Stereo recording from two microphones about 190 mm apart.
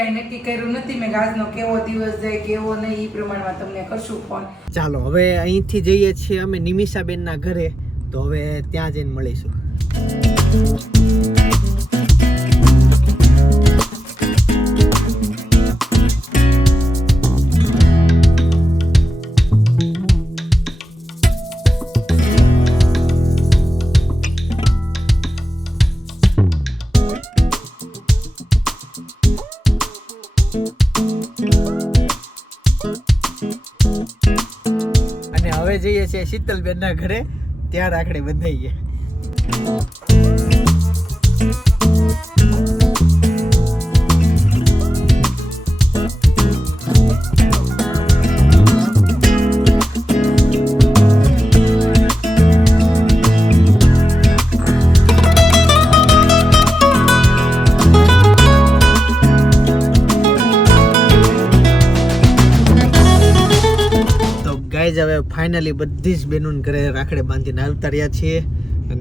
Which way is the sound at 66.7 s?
Centre (ahead or behind).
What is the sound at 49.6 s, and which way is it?
Music, centre (ahead or behind).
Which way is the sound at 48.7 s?
Centre (ahead or behind).